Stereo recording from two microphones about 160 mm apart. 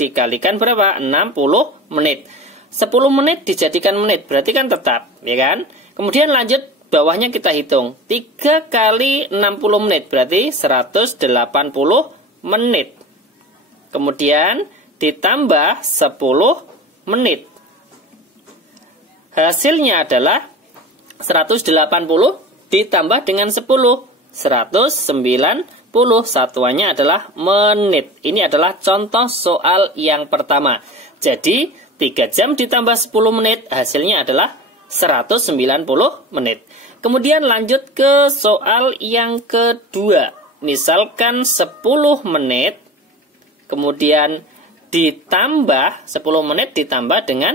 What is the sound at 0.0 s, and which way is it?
Speech, 45° right (ahead or behind).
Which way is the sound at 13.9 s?
45° right (ahead or behind).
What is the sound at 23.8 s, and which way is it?
Speech, 45° right (ahead or behind).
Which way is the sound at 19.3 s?
50° right (ahead or behind).